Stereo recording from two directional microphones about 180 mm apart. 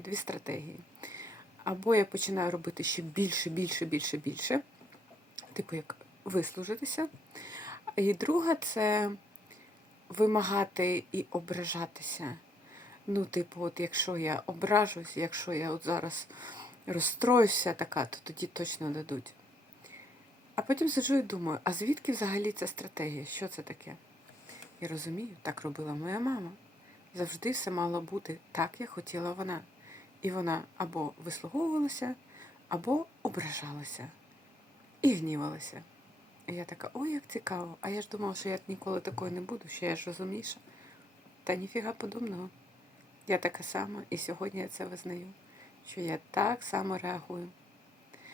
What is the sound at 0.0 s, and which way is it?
Speech, 15° right (ahead or behind).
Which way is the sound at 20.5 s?
15° right (ahead or behind).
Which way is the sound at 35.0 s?
15° right (ahead or behind).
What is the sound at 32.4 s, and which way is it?
Speech, 15° right (ahead or behind).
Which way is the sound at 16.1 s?
10° right (ahead or behind).